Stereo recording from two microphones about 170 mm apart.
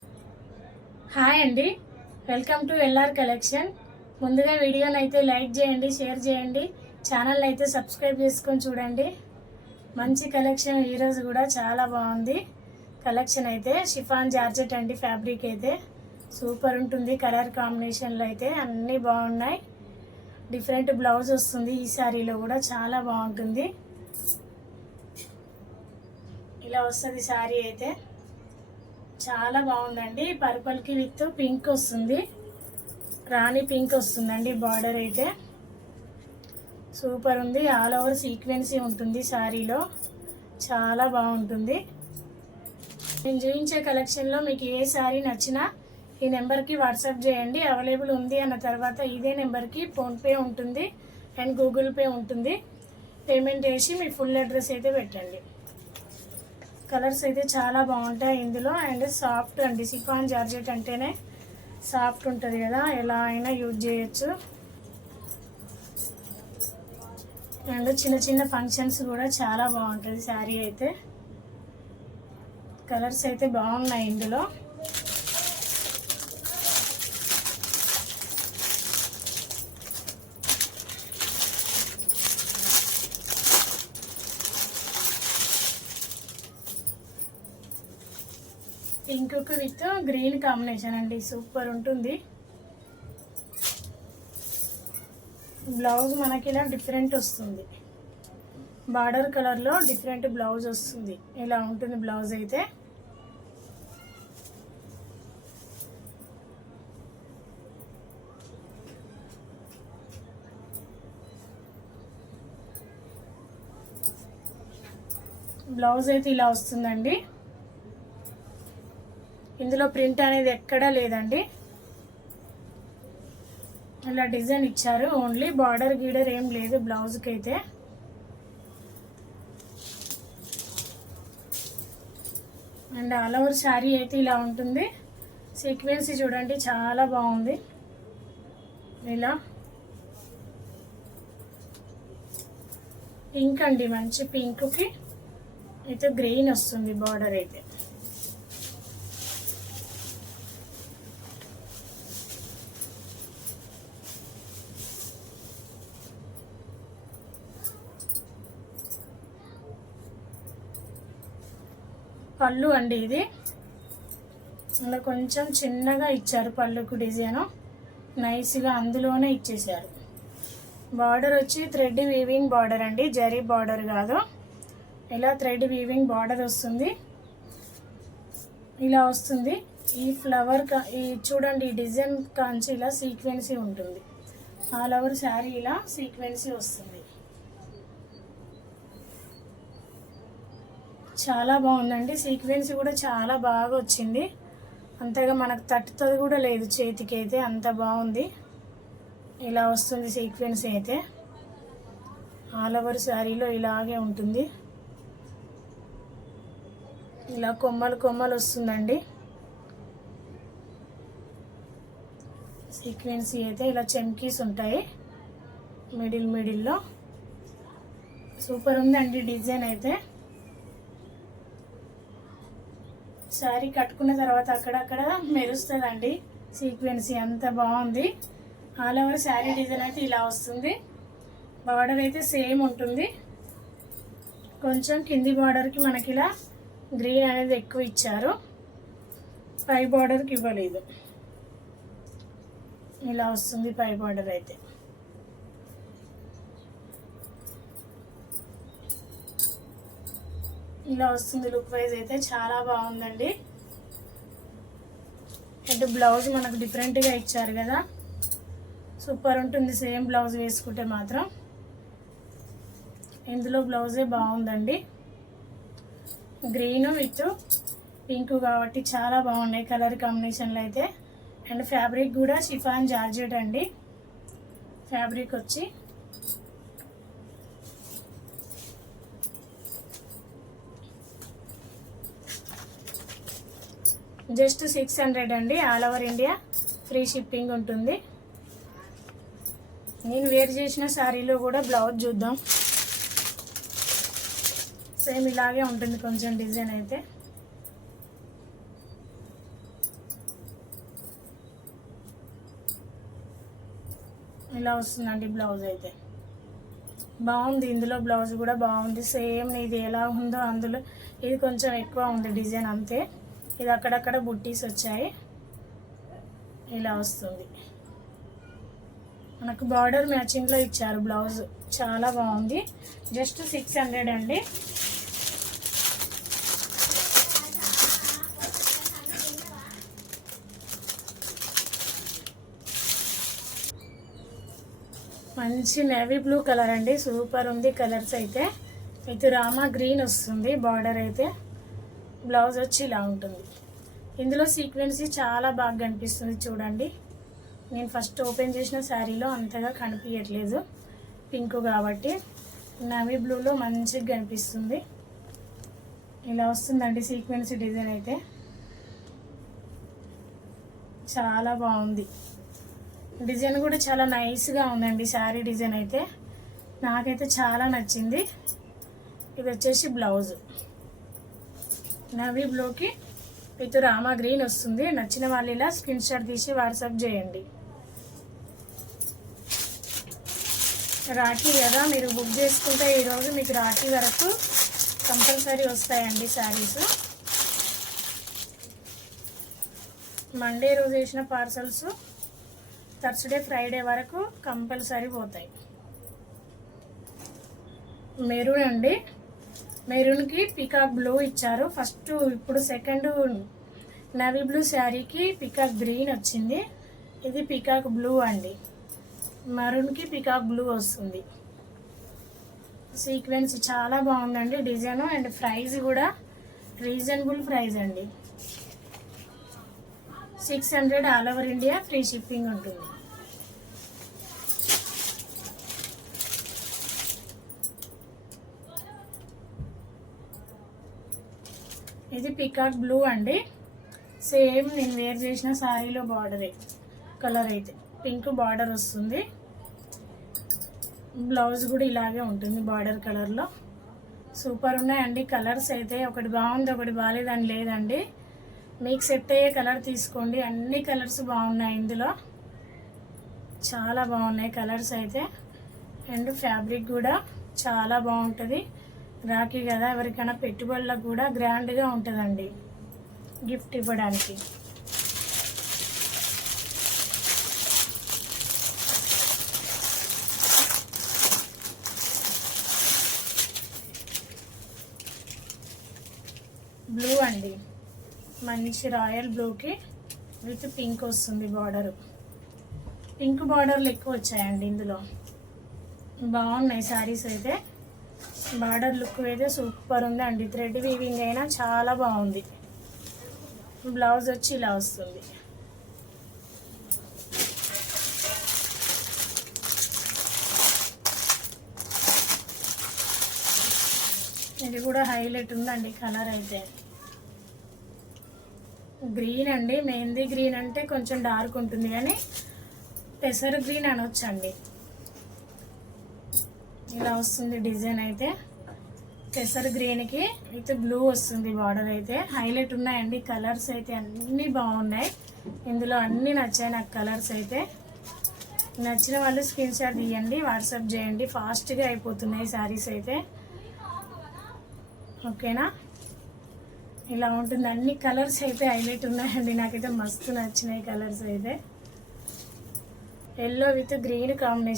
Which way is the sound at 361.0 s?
20° right (ahead or behind).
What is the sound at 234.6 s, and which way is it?
A woman's voice, 20° right (ahead or behind).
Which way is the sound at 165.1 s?
20° right (ahead or behind).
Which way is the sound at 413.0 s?
15° right (ahead or behind).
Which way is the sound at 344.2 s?
15° right (ahead or behind).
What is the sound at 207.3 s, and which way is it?
A woman's voice, 20° right (ahead or behind).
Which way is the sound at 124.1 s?
20° right (ahead or behind).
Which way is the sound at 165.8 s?
20° right (ahead or behind).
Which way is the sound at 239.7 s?
15° right (ahead or behind).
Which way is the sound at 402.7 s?
15° right (ahead or behind).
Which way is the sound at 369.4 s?
20° right (ahead or behind).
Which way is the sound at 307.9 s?
15° right (ahead or behind).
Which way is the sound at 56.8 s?
20° right (ahead or behind).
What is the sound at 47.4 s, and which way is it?
A woman's voice, 20° right (ahead or behind).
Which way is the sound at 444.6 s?
15° right (ahead or behind).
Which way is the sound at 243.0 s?
20° right (ahead or behind).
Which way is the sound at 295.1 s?
15° right (ahead or behind).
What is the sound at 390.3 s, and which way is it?
A woman's voice, 15° right (ahead or behind).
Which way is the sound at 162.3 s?
15° right (ahead or behind).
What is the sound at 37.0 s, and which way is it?
A woman's voice, 20° right (ahead or behind).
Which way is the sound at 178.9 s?
20° right (ahead or behind).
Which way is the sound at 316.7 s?
20° right (ahead or behind).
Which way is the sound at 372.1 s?
15° right (ahead or behind).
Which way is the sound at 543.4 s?
20° right (ahead or behind).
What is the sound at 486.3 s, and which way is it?
A woman's voice, 20° right (ahead or behind).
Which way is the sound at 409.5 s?
15° right (ahead or behind).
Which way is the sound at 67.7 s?
20° right (ahead or behind).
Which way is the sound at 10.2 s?
20° right (ahead or behind).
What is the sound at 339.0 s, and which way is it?
A woman's voice, 15° right (ahead or behind).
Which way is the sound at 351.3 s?
15° right (ahead or behind).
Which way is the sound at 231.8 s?
20° right (ahead or behind).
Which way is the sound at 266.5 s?
15° right (ahead or behind).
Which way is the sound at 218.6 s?
20° right (ahead or behind).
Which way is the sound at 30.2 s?
20° right (ahead or behind).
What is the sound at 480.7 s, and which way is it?
A woman's voice, 15° right (ahead or behind).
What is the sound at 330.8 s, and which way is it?
Bird, 20° left (ahead or behind).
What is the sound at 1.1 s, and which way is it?
A woman's voice, 20° right (ahead or behind).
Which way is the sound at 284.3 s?
20° right (ahead or behind).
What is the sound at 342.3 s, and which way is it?
A woman's voice, 15° right (ahead or behind).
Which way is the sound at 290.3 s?
20° right (ahead or behind).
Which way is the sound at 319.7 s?
20° right (ahead or behind).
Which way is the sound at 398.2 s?
15° right (ahead or behind).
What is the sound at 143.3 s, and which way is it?
A woman's voice, 20° right (ahead or behind).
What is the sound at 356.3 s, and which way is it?
A woman's voice, 20° right (ahead or behind).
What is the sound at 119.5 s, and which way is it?
A woman's voice, 20° right (ahead or behind).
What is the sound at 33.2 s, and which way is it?
A woman's voice, 15° right (ahead or behind).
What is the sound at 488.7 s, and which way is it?
A woman's voice, 15° right (ahead or behind).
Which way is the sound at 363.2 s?
15° right (ahead or behind).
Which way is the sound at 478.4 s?
20° right (ahead or behind).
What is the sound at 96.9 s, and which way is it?
A woman's voice, 20° right (ahead or behind).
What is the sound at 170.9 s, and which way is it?
A woman's voice, 20° right (ahead or behind).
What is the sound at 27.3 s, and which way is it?
A woman's voice, 25° right (ahead or behind).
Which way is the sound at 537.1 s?
15° right (ahead or behind).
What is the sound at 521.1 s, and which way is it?
A woman's voice, 20° right (ahead or behind).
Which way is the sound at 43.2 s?
20° right (ahead or behind).